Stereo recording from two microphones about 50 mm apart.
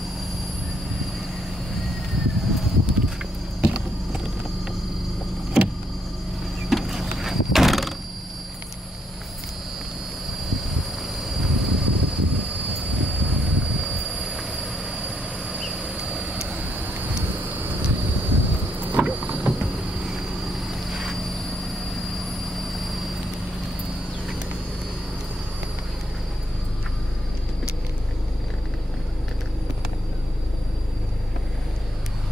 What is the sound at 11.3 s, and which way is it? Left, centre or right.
Train, centre.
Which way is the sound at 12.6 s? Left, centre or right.
Right.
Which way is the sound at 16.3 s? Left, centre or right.
Right.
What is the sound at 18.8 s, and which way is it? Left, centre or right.
Vehicle, right.